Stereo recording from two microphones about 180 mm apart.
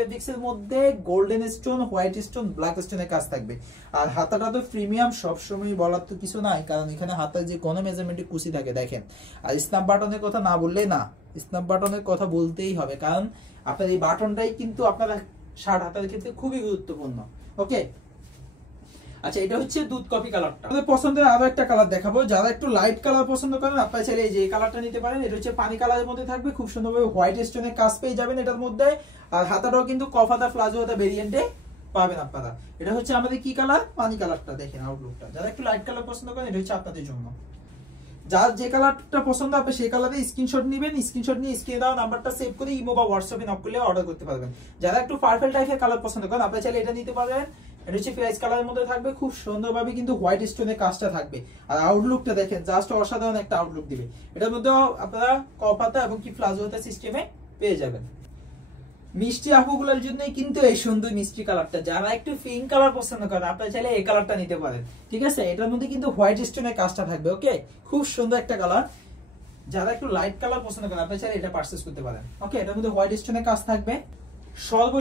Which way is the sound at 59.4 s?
25° right (ahead or behind).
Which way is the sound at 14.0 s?
20° right (ahead or behind).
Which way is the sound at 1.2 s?
20° right (ahead or behind).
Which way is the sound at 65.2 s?
25° right (ahead or behind).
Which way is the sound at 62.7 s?
25° right (ahead or behind).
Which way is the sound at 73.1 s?
25° right (ahead or behind).